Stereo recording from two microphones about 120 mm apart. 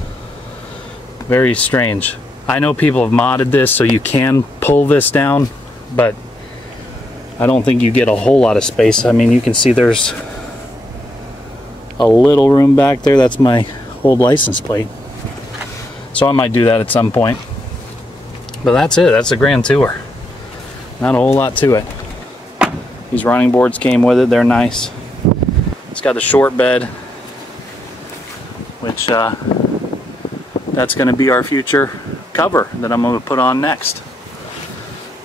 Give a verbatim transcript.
Very strange. I know people have modded this so you can pull this down, but I don't think you get a whole lot of space. I mean, you can see there's a little room back there. That's my old license plate. So I might do that at some point. But that's it. That's a Grand Tour. Not a whole lot to it. These running boards came with it. They're nice. It's got the short bed, which uh, that's going to be our future cover that I'm going to put on next.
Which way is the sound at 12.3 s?
30° left (ahead or behind).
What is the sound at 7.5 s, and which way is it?
Speech, 10° left (ahead or behind).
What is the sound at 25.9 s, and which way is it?
Speech, 10° left (ahead or behind).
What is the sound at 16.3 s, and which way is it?
Speech, 30° left (ahead or behind).